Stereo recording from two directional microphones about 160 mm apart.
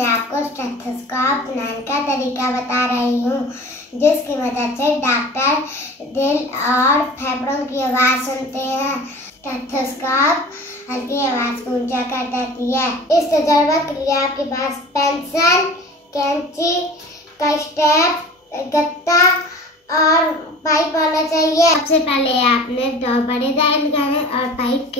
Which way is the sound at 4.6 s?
15° left (ahead or behind).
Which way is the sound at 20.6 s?
20° left (ahead or behind).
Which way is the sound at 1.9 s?
15° left (ahead or behind).